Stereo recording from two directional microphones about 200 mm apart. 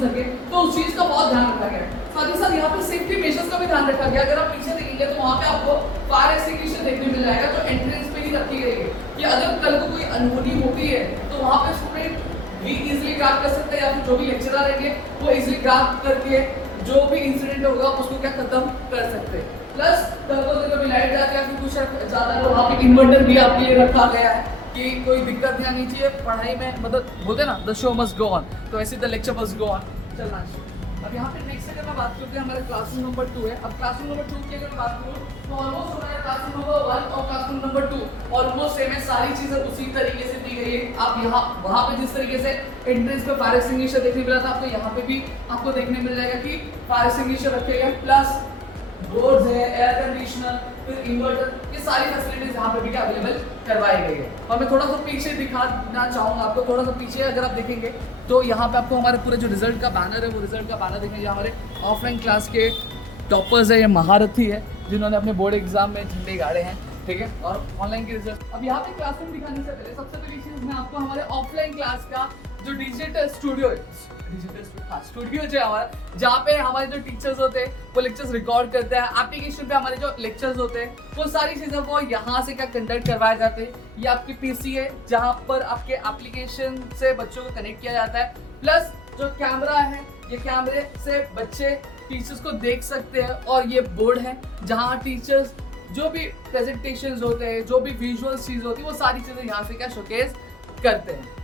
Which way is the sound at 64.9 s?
20° right (ahead or behind).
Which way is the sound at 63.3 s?
65° left (ahead or behind).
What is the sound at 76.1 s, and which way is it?
Speech, 5° left (ahead or behind).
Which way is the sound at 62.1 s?
45° left (ahead or behind).